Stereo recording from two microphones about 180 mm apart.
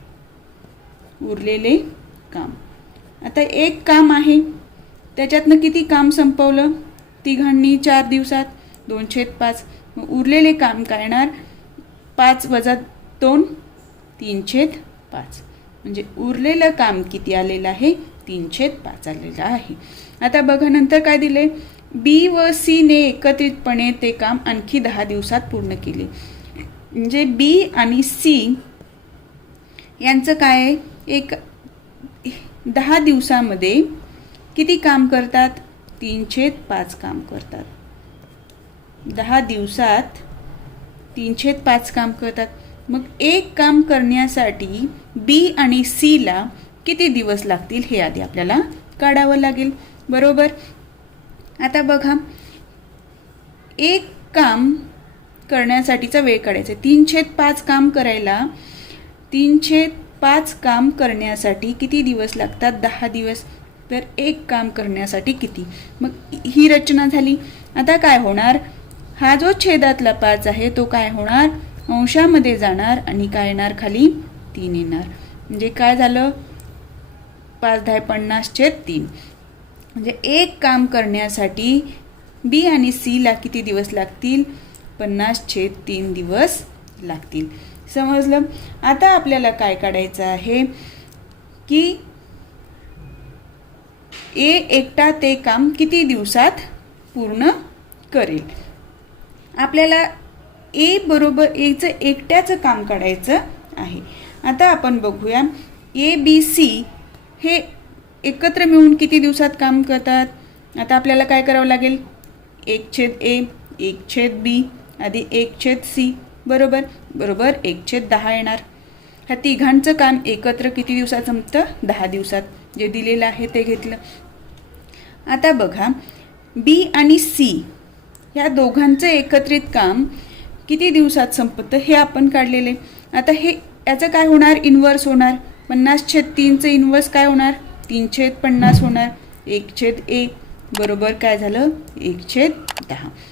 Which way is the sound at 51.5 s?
60° left (ahead or behind).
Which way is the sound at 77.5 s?
65° left (ahead or behind).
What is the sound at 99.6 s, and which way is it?
A woman's voice, 60° left (ahead or behind).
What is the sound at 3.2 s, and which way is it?
A woman's voice, 60° left (ahead or behind).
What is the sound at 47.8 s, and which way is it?
A woman's voice, 65° left (ahead or behind).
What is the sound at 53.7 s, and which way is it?
A woman's voice, 65° left (ahead or behind).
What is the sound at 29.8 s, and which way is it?
A woman's voice, 60° left (ahead or behind).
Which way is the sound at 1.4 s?
60° left (ahead or behind).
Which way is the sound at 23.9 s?
60° left (ahead or behind).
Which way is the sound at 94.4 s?
60° left (ahead or behind).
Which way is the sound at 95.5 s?
65° left (ahead or behind).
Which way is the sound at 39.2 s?
65° left (ahead or behind).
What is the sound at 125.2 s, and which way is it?
A woman's voice, 65° left (ahead or behind).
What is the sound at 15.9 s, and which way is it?
A woman's voice, 60° left (ahead or behind).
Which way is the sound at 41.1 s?
60° left (ahead or behind).